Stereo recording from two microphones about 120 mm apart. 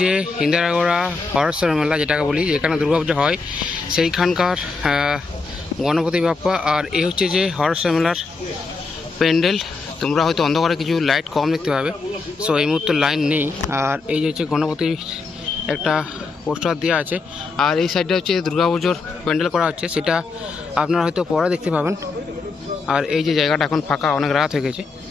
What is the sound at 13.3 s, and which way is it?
Speech, 20° right (ahead or behind).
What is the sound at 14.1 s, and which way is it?
A man's voice, 5° right (ahead or behind).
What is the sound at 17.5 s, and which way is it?
A man's voice, 5° left (ahead or behind).